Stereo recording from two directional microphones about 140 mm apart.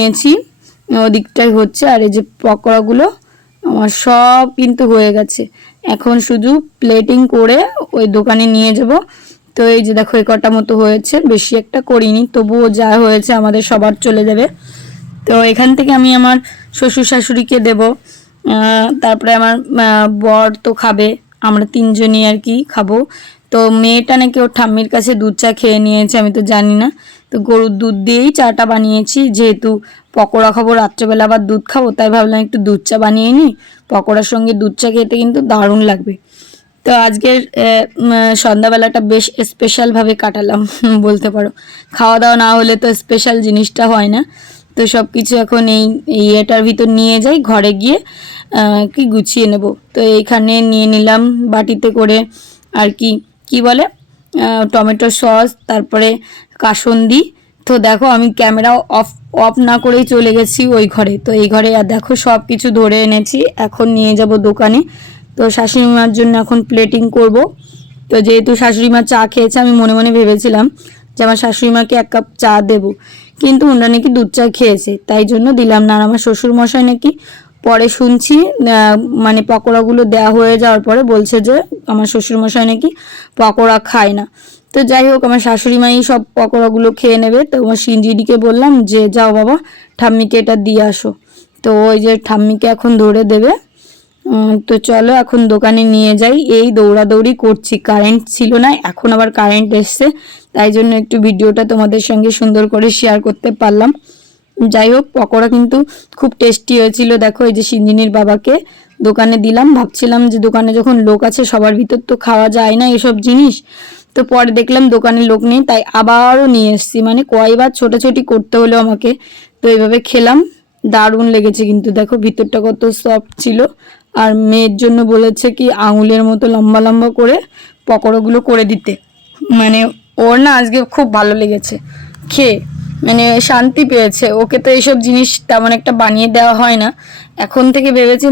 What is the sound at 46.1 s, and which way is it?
A woman's voice, 35° left (ahead or behind).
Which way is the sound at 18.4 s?
50° left (ahead or behind).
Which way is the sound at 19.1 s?
35° left (ahead or behind).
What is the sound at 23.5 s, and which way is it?
Speech, 35° left (ahead or behind).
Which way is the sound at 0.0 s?
25° left (ahead or behind).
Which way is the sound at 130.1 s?
30° left (ahead or behind).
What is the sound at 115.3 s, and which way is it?
A woman's voice, 25° left (ahead or behind).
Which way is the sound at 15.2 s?
50° left (ahead or behind).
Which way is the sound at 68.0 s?
40° left (ahead or behind).